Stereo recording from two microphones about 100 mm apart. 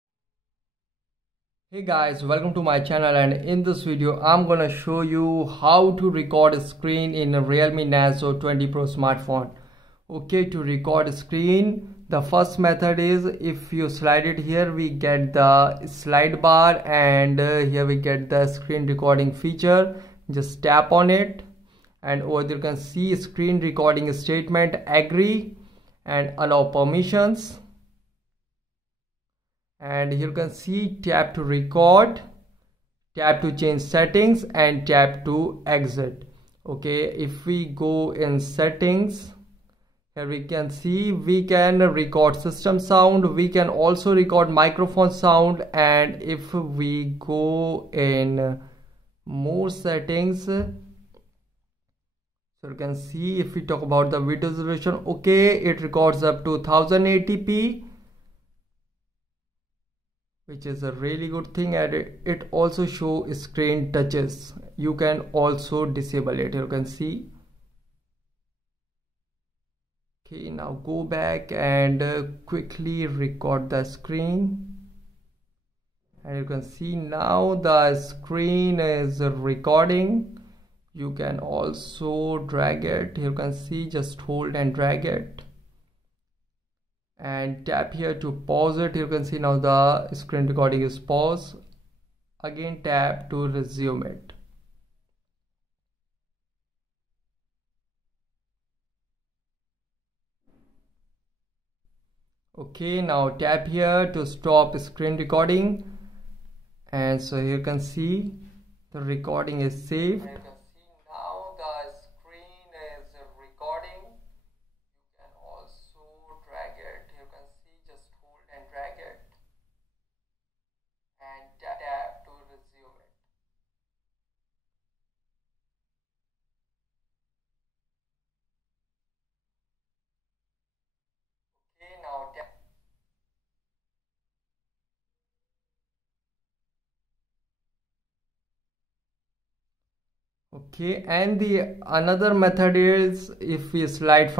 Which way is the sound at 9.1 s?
40° right (ahead or behind).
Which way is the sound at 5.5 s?
55° right (ahead or behind).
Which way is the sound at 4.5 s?
25° right (ahead or behind).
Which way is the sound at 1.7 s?
55° right (ahead or behind).